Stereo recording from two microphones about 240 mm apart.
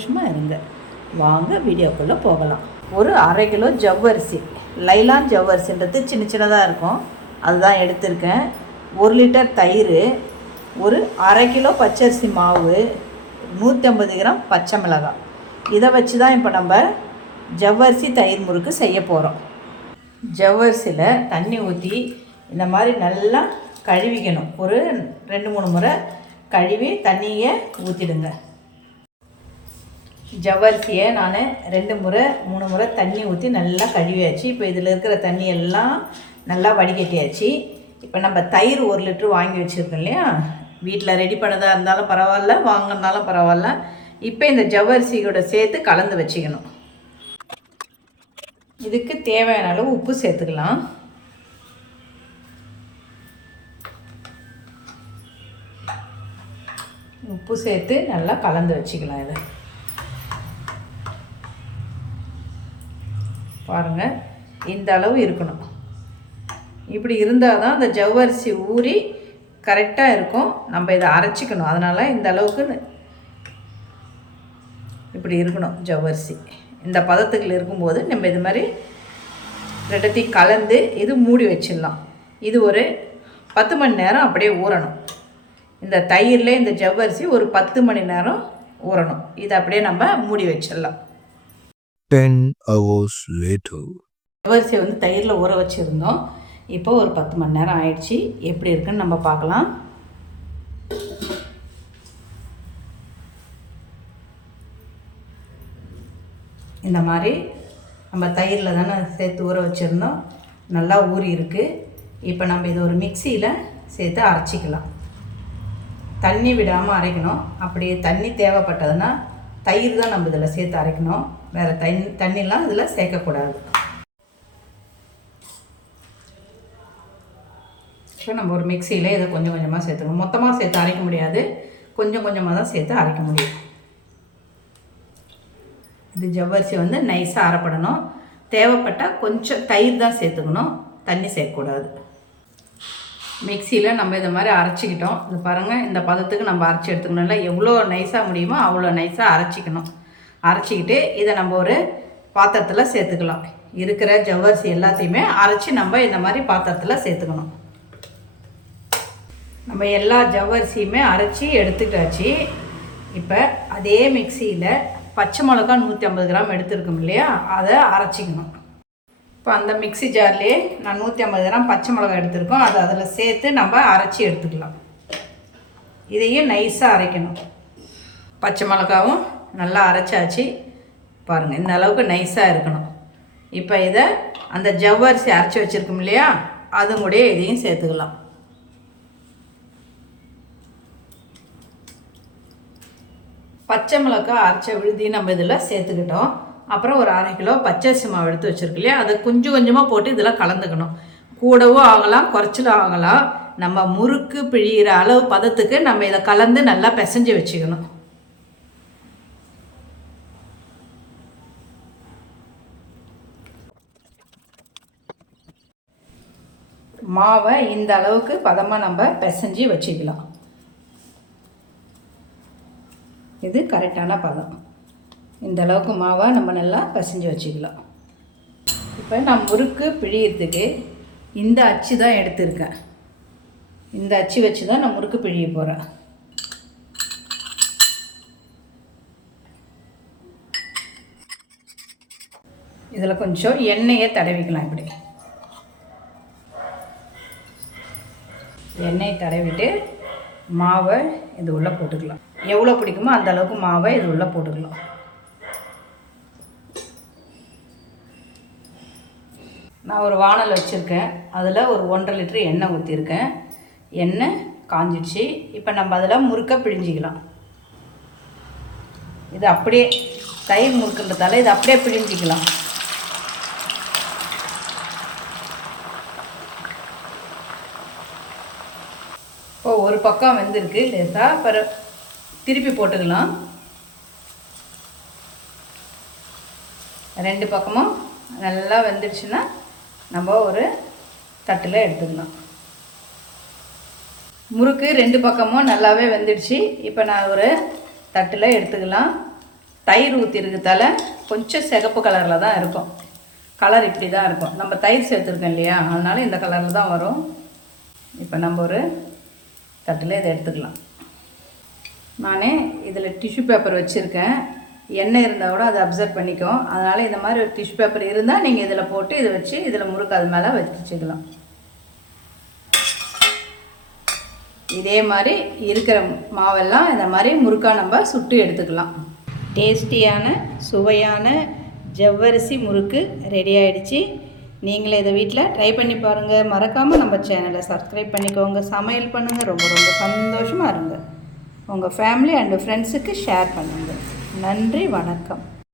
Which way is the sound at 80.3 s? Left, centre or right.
Centre.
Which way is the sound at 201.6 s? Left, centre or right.
Centre.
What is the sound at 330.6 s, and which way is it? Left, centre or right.
A woman's voice, left.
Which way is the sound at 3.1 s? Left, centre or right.
Centre.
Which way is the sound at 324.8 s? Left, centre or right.
Centre.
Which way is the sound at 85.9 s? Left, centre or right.
Centre.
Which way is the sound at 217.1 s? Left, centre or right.
Centre.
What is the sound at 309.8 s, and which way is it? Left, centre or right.
Speech, centre.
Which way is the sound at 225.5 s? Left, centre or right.
Right.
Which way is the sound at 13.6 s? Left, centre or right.
Centre.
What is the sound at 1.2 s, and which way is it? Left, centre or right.
Speech, right.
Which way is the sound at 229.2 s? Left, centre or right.
Centre.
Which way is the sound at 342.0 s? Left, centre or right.
Centre.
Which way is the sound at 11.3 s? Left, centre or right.
Centre.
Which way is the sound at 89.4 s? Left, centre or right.
Centre.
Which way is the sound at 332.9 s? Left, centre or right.
Left.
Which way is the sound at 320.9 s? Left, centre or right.
Centre.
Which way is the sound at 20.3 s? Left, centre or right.
Centre.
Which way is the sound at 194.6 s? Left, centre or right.
Centre.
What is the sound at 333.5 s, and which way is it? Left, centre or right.
A woman's voice, left.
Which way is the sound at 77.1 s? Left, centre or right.
Centre.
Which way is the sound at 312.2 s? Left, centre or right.
Centre.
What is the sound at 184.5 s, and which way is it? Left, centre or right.
A woman's voice, centre.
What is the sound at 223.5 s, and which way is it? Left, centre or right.
A woman's voice, right.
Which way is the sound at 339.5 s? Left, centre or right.
Centre.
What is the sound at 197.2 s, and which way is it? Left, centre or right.
A woman's voice, centre.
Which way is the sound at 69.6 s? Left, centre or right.
Centre.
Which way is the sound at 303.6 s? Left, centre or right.
Centre.